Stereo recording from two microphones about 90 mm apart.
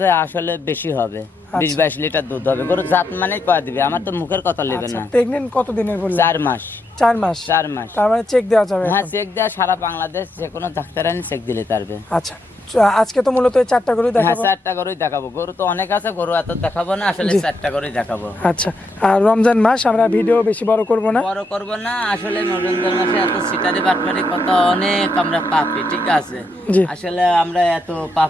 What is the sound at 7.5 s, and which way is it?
Speech, 30° left (ahead or behind).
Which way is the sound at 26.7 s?
15° left (ahead or behind).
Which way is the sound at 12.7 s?
5° left (ahead or behind).